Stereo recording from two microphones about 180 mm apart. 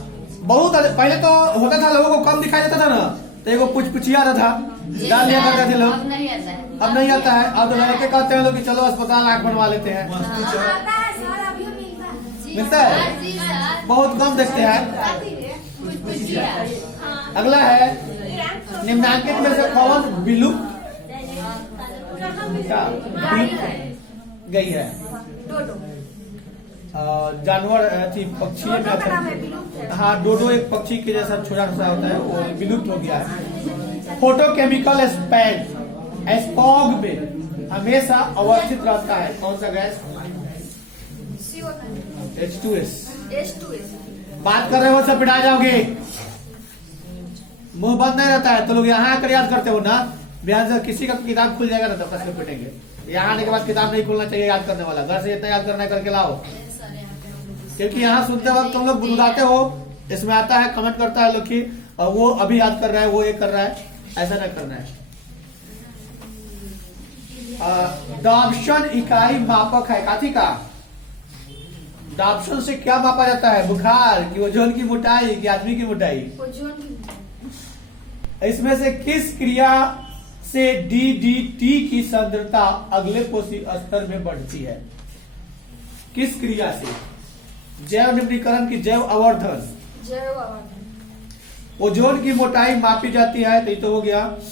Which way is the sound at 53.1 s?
60° left (ahead or behind).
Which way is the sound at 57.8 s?
60° left (ahead or behind).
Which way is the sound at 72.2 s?
65° left (ahead or behind).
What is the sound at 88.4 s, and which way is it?
Music, 60° left (ahead or behind).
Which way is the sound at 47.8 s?
55° left (ahead or behind).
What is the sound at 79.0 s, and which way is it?
Music, 60° left (ahead or behind).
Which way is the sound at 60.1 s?
55° left (ahead or behind).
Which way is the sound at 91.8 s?
60° left (ahead or behind).